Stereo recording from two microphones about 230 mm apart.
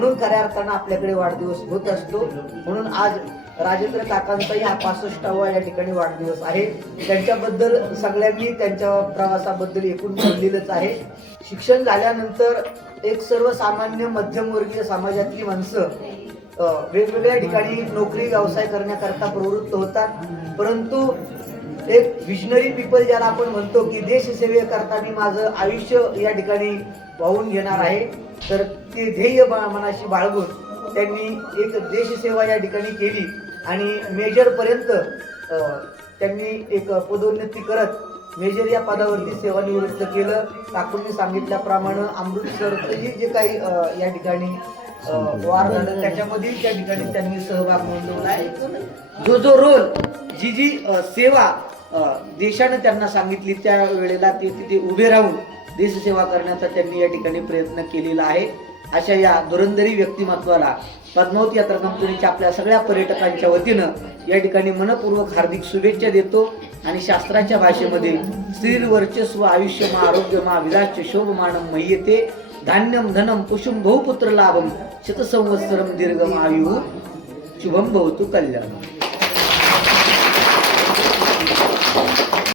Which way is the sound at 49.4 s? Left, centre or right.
Right.